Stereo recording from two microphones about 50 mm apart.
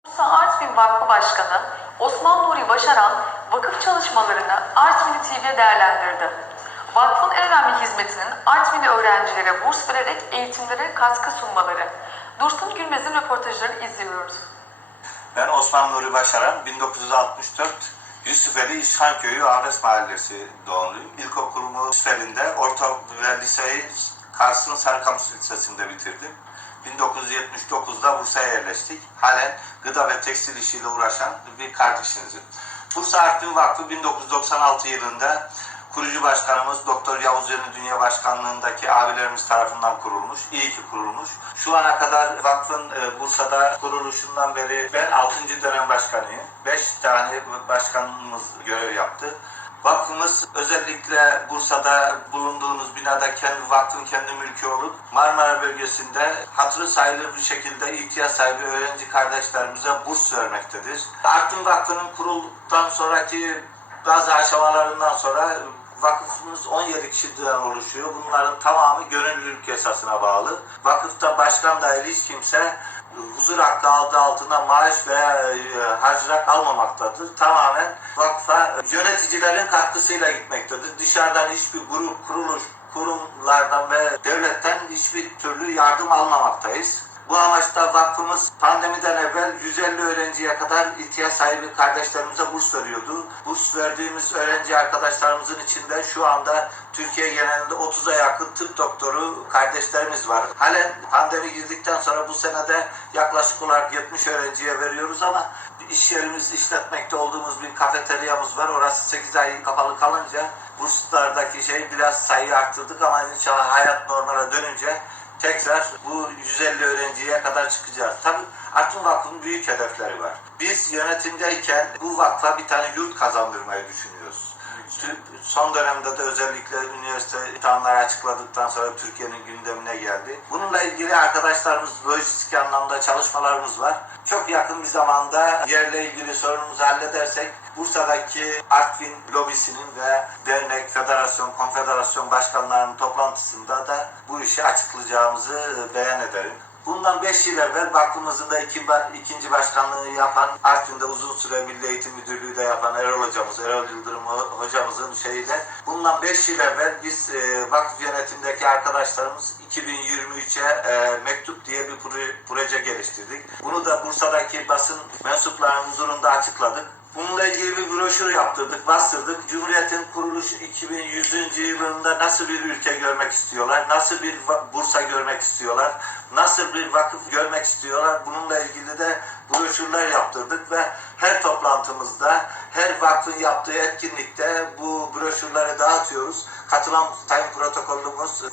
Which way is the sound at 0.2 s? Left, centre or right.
Left.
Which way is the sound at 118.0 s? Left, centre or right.
Left.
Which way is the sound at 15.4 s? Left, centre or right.
Left.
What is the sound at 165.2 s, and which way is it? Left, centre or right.
A man's voice, left.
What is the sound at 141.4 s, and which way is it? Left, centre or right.
Speech, left.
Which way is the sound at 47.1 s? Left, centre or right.
Left.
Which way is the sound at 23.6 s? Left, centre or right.
Left.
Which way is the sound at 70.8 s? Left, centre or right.
Left.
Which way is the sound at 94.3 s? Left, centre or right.
Left.